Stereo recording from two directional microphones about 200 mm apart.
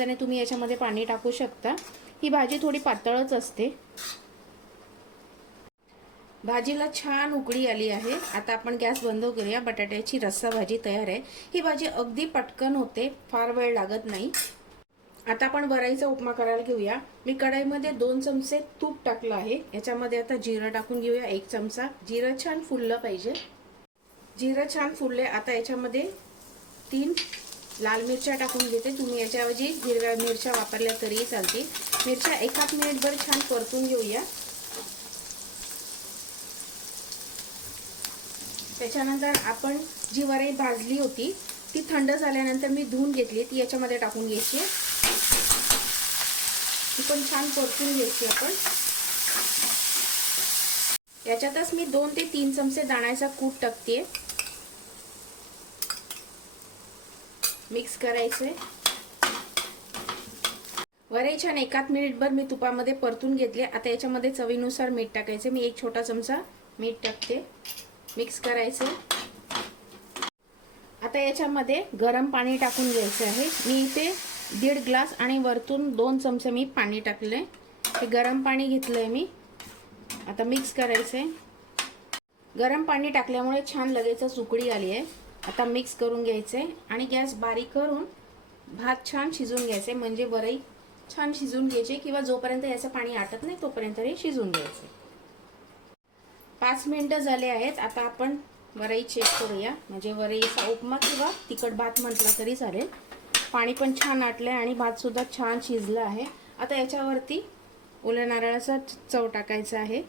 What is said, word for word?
त्याने तुम्ही याच्यामध्ये पाणी टाकू शकता। ही भाजी थोडी पातळच असते। भाजीला छान उकळी आली आहे। आता आपण गॅस बंद करूया। बटाट्याची रस्सा भाजी तयार आहे। ही भाजी अगदी पटकन होते, फार वेळ लागत नाही। आता आपण वरईचा उपमा करायला घेऊया। मी कढईमध्ये दोन चमचे तूप टाकलं आहे। याच्यामध्ये आता जिरं टाकून घेऊया, एक चमचा। जिरं छान फुललं पाहिजे। जिरं छान फुलले। आता याच्यामध्ये तीन लाल मिरच्या टाकून घेते। तुम्ही याच्याऐवजी हिरव्या मिरच्या वापरल्या तरी चालतील। मिरच्या एकाच मिनिटभर छान परतून घेऊया। त्याच्यानंतर आपण जी वरई भाजली होती ती थंड झाल्यानंतर मी धुवून घेतली, ती याच्यामध्ये टाकून घ्यायची। ती पण छान परतून घ्यायची आपण। याच्यातच मी दोन ते तीन चमचे दाण्याचा कूट टाकते। मिक्स करायचे। वरई छान एकाच मिनिटभर मी तुपामध्ये परतून घेतले। आता याच्यामध्ये चवीनुसार मीठ टाकायचे। मी एक छोटा चमचा मीठ टाकते। मिक्स करायचे। आता याच्यामध्ये गरम पाणी टाकून घ्यायचे आहे। मी इथे दीड ग्लास आणि वरतून दोन चमचे मी पाणी टाकले। हे गरम पाणी घेतलंय मी। आता मिक्स करायचे। गरम पाणी टाकल्यामुळे छान लगेचच उकळी आली आहे। आता मिक्स करून घ्यायचे आणि गॅस बारीक करून भात छान शिजून घ्यायचे, म्हणजे वरई छान शिजून घ्यायची, किंवा जोपर्यंत याचं पाणी आटत नाही तोपर्यंत हे शिजून घ्यायचे। पाच मिनिटं झाले आहेत। आता आपण वरई चेक करूया, म्हणजे वरईचा उपमा किंवा तिखट भात म्हटलं तरी चालेल। पाणी पण छान आटलंय आणि भात सुद्धा छान शिजला आहे। आता याच्यावरती ओल्या नारळाचा चव टाकायचा आहे।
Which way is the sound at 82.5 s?
40° right (ahead or behind).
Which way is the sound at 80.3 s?
40° right (ahead or behind).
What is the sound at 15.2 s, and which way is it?
Speech, 50° right (ahead or behind).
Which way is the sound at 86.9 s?
60° right (ahead or behind).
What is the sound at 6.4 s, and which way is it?
Speech, 45° right (ahead or behind).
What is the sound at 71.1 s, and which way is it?
A woman's voice, 40° right (ahead or behind).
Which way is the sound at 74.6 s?
40° right (ahead or behind).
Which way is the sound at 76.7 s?
50° right (ahead or behind).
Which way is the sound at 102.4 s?
35° right (ahead or behind).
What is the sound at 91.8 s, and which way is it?
Speech, 50° right (ahead or behind).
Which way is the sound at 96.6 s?
35° right (ahead or behind).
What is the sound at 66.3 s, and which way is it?
Speech, 50° right (ahead or behind).